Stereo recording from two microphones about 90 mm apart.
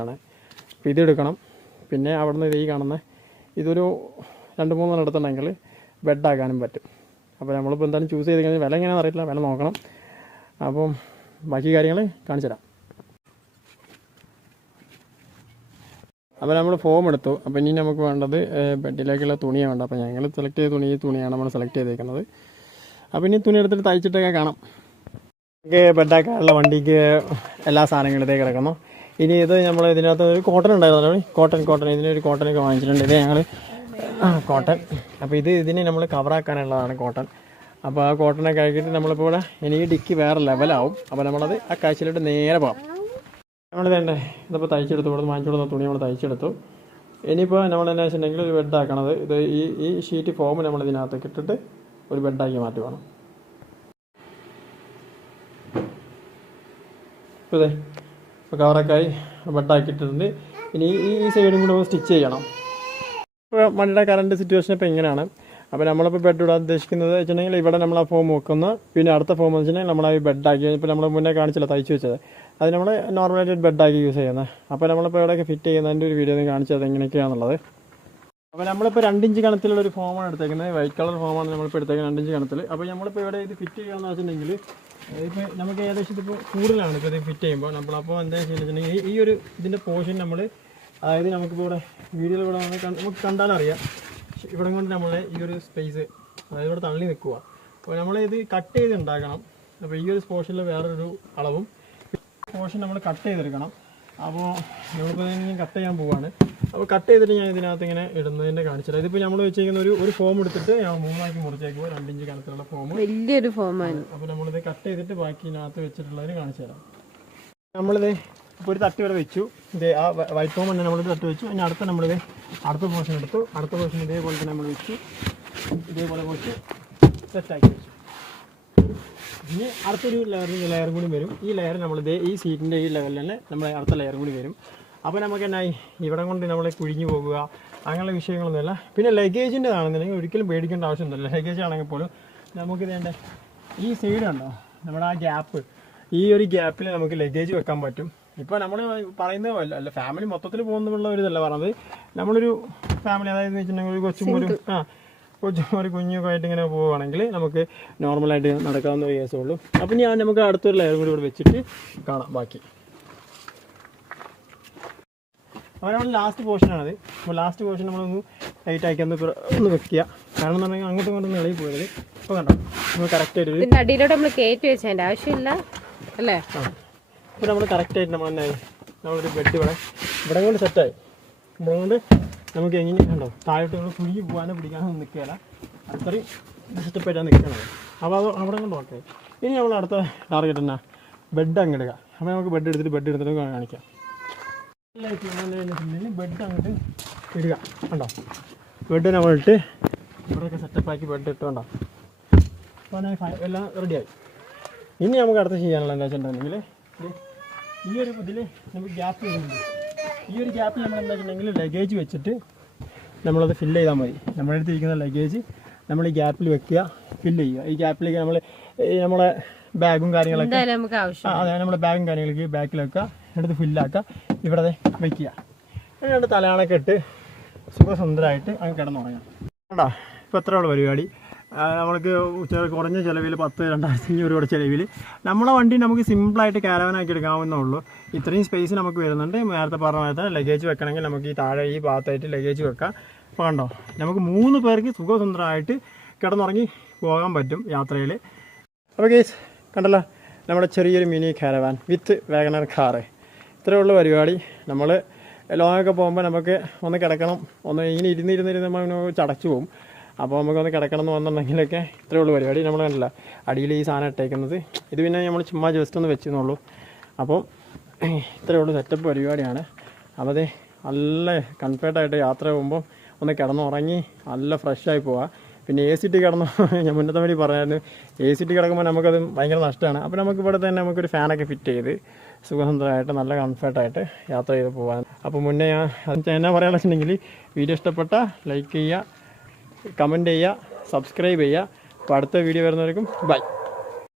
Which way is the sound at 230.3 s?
10° left (ahead or behind).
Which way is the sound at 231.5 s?
45° left (ahead or behind).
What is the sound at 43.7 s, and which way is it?
Speech, 35° right (ahead or behind).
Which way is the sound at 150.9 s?
50° left (ahead or behind).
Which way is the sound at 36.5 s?
10° right (ahead or behind).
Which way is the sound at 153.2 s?
10° right (ahead or behind).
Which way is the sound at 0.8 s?
30° right (ahead or behind).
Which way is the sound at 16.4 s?
40° right (ahead or behind).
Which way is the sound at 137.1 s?
20° right (ahead or behind).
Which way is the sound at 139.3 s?
20° left (ahead or behind).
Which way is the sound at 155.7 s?
15° left (ahead or behind).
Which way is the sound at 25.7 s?
35° right (ahead or behind).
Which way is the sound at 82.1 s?
Centre (ahead or behind).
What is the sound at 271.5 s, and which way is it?
Speech, 30° right (ahead or behind).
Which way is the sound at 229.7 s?
5° right (ahead or behind).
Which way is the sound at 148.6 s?
25° left (ahead or behind).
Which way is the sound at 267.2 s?
40° right (ahead or behind).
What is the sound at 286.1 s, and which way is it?
Speech, 10° right (ahead or behind).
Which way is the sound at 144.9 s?
45° right (ahead or behind).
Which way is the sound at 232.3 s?
25° left (ahead or behind).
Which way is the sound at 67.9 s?
25° right (ahead or behind).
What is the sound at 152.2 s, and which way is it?
Speech, 10° left (ahead or behind).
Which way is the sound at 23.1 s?
50° right (ahead or behind).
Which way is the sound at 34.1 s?
30° right (ahead or behind).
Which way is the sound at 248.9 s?
25° right (ahead or behind).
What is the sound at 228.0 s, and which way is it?
Speech, 10° right (ahead or behind).